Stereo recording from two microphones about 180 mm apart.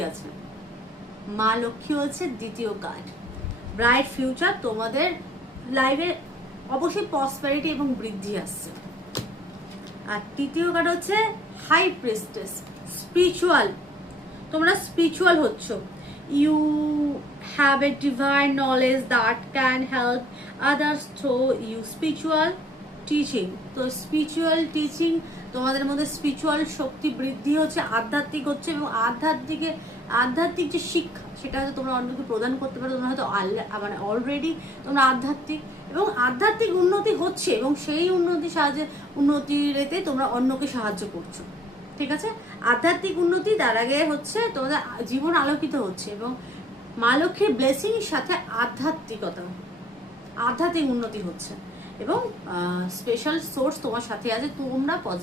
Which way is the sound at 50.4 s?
15° right (ahead or behind).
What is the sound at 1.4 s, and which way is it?
A woman's voice, 15° right (ahead or behind).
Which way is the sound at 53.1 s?
15° right (ahead or behind).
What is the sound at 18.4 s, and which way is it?
A woman's voice, 10° right (ahead or behind).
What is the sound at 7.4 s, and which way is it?
A woman's voice, 15° right (ahead or behind).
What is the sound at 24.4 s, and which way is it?
A woman's voice, 15° right (ahead or behind).